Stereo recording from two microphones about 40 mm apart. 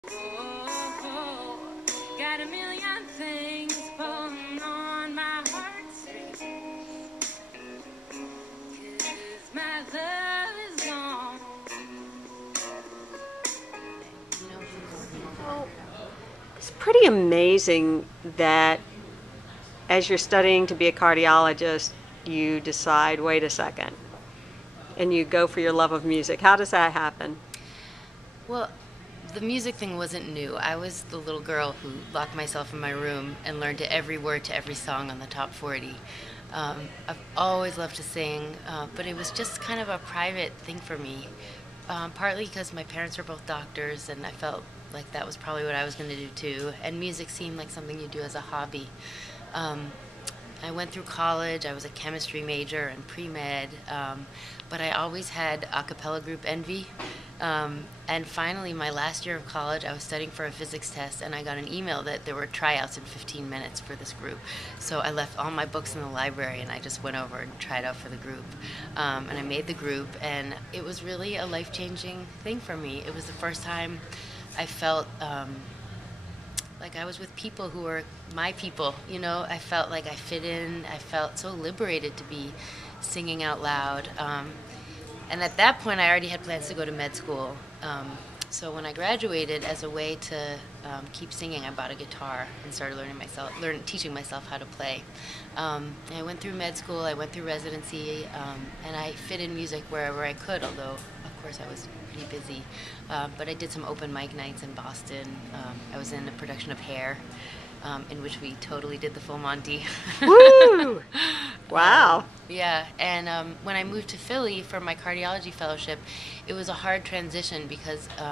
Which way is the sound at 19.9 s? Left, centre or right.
Centre.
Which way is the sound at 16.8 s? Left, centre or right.
Centre.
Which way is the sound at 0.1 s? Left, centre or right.
Right.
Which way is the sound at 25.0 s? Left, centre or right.
Centre.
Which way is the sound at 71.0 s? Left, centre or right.
Centre.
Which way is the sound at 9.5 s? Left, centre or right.
Right.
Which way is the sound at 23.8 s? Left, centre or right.
Centre.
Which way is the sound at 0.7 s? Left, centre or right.
Right.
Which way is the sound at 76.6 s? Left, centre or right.
Centre.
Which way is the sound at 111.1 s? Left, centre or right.
Centre.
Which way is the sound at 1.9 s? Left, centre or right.
Right.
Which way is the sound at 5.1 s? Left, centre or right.
Right.